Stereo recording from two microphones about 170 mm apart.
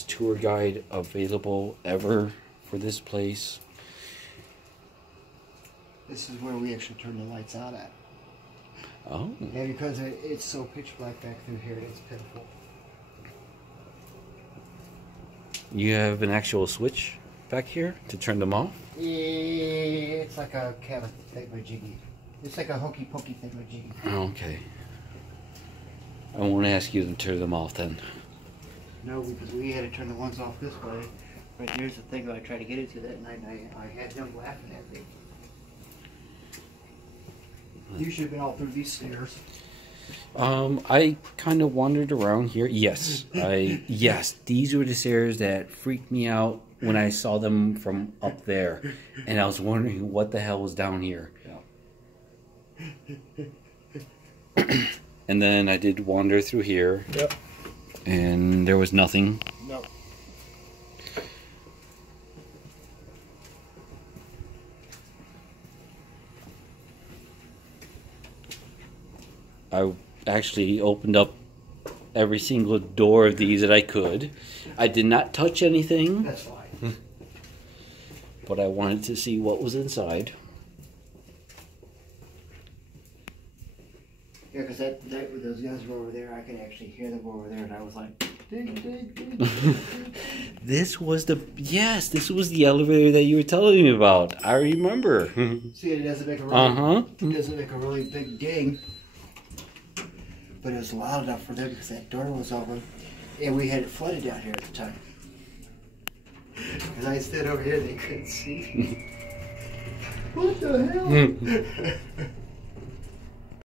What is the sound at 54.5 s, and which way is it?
Speech, 65° right (ahead or behind).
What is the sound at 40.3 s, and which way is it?
Speech, 30° right (ahead or behind).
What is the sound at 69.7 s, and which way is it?
Speech, 35° right (ahead or behind).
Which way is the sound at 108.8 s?
50° right (ahead or behind).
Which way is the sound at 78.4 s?
30° right (ahead or behind).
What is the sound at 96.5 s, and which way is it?
Speech, 25° right (ahead or behind).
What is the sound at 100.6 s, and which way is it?
Speech, 40° right (ahead or behind).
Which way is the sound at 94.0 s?
25° right (ahead or behind).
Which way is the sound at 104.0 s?
35° right (ahead or behind).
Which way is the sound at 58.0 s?
70° right (ahead or behind).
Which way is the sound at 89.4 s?
40° right (ahead or behind).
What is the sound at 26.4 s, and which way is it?
Speech, 30° right (ahead or behind).